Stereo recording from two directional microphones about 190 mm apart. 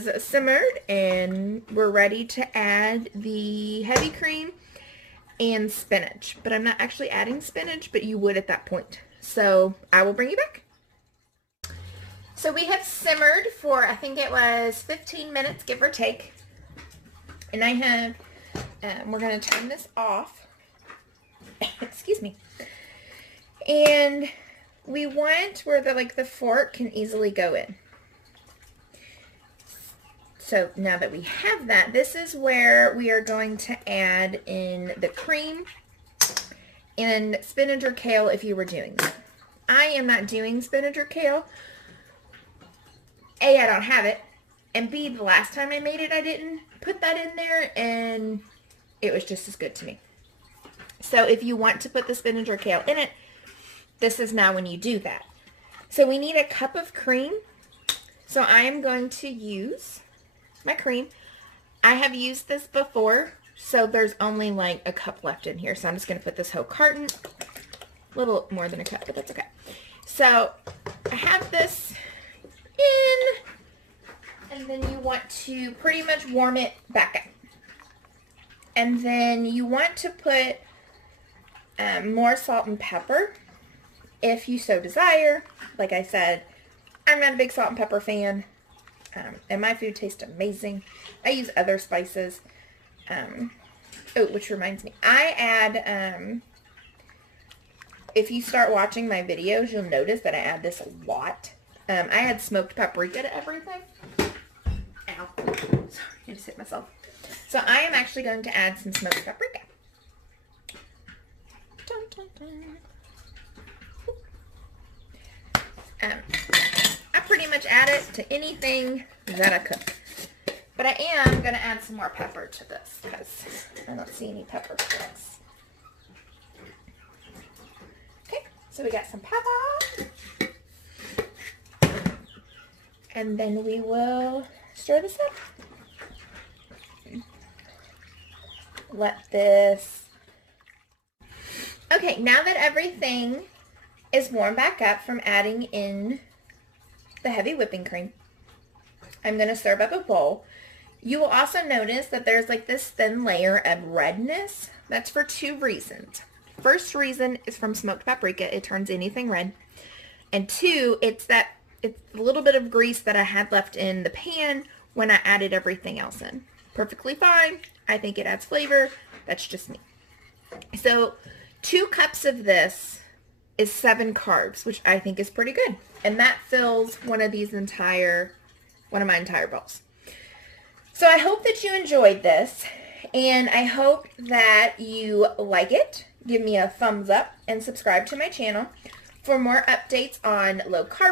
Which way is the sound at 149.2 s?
50° right (ahead or behind).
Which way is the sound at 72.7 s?
55° right (ahead or behind).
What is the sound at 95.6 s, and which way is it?
Speech, 50° right (ahead or behind).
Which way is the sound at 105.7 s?
40° left (ahead or behind).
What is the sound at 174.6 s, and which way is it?
Speech, 45° right (ahead or behind).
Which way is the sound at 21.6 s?
50° right (ahead or behind).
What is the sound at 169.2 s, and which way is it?
Speech, 45° right (ahead or behind).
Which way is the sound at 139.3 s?
50° right (ahead or behind).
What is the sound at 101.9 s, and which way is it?
Speech, 50° right (ahead or behind).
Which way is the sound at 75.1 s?
55° right (ahead or behind).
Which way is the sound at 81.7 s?
50° right (ahead or behind).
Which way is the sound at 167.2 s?
45° right (ahead or behind).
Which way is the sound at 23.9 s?
50° right (ahead or behind).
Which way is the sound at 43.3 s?
55° right (ahead or behind).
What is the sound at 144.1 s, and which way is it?
Speech, 50° right (ahead or behind).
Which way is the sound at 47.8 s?
50° right (ahead or behind).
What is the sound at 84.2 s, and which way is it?
A woman's voice, 50° right (ahead or behind).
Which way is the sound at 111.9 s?
55° right (ahead or behind).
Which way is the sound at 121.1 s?
5° right (ahead or behind).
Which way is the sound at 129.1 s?
35° right (ahead or behind).